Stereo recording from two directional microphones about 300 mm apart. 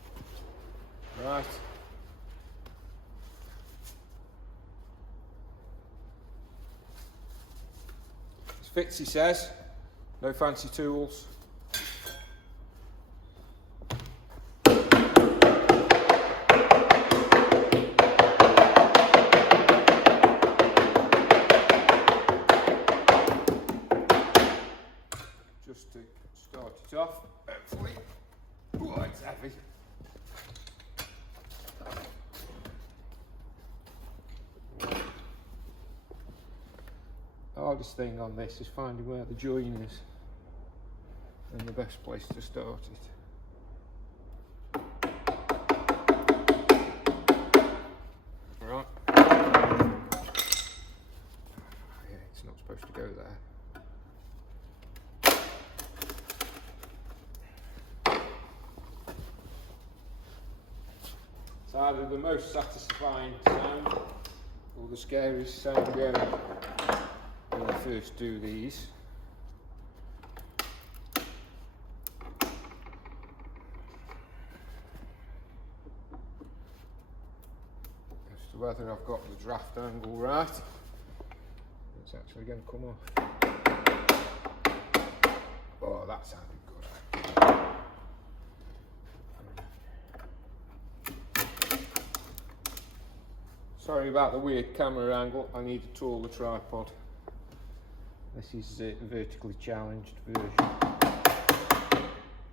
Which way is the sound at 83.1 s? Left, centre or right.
Centre.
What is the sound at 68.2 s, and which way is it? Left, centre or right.
Speech, centre.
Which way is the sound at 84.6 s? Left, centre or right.
Centre.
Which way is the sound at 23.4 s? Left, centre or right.
Centre.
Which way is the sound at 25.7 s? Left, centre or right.
Centre.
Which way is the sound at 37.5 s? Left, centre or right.
Centre.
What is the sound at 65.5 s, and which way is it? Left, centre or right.
Speech, centre.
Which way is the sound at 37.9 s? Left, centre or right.
Centre.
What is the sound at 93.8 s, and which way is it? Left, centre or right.
Speech, centre.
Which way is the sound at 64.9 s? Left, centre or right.
Right.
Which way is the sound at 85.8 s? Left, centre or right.
Centre.